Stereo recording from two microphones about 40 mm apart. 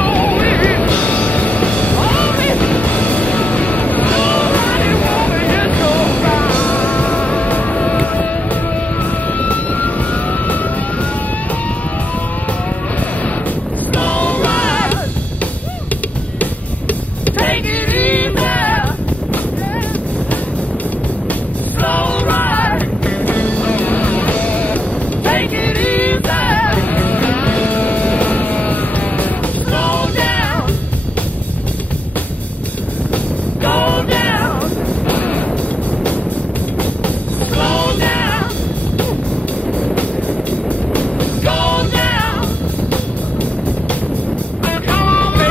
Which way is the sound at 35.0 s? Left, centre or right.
Left.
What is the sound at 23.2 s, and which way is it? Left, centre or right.
Music, left.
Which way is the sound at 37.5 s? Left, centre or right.
Left.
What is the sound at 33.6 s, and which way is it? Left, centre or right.
Music, left.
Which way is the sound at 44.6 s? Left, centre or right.
Left.